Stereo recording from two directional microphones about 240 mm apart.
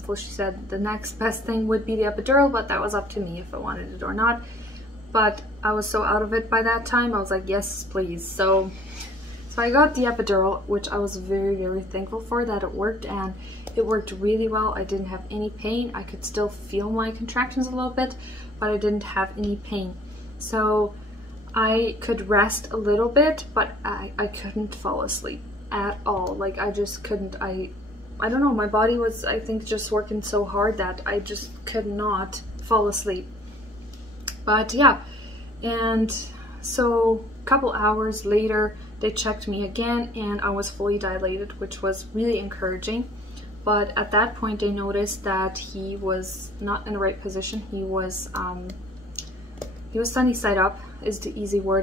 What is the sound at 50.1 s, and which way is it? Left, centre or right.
Speech, centre.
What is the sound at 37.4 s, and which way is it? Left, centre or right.
Speech, centre.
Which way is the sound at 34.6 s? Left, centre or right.
Centre.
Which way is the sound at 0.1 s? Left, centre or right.
Centre.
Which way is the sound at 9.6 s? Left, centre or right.
Centre.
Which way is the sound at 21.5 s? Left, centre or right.
Centre.